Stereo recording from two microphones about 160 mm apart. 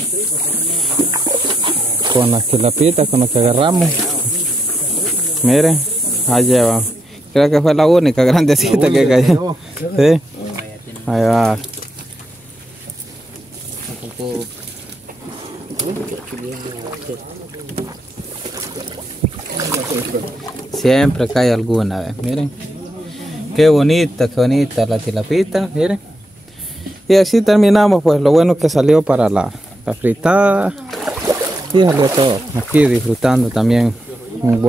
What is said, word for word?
Con las tilapitas con las que agarramos. Miren, ahí llevan. Creo que fue la única grandecita la que cayó. ¿Sí? Ahí va. Siempre cae alguna vez, miren. Qué bonita, qué bonita la tilapita, miren. Y así terminamos, pues lo bueno que salió para la, la fritada. Y salió todo. Aquí disfrutando también un buen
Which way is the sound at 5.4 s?
Centre (ahead or behind).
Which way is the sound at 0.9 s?
20° right (ahead or behind).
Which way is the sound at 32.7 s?
5° right (ahead or behind).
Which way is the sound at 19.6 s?
20° right (ahead or behind).